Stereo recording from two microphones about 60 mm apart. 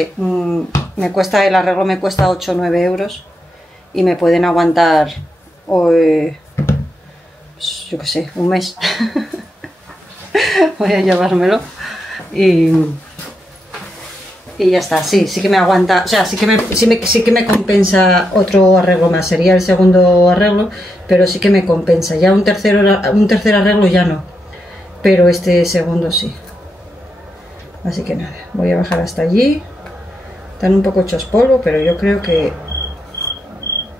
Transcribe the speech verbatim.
Mm, me cuesta, el arreglo me cuesta ocho o nueve euros y me pueden aguantar hoy, pues, yo qué sé, un mes. Voy a llevármelo y, y ya está. Sí, sí que me aguanta, o sea, sí que me, sí, me, sí que me compensa otro arreglo más, sería el segundo arreglo, pero sí que me compensa. Ya un tercer, un tercer arreglo ya no, pero este segundo sí. Así que nada, voy a bajar hasta allí. Están un poco hechos polvo, pero yo creo que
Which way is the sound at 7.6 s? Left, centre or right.
Centre.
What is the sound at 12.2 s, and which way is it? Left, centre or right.
Speech, centre.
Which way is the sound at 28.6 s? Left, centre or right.
Centre.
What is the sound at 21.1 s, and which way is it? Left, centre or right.
Speech, centre.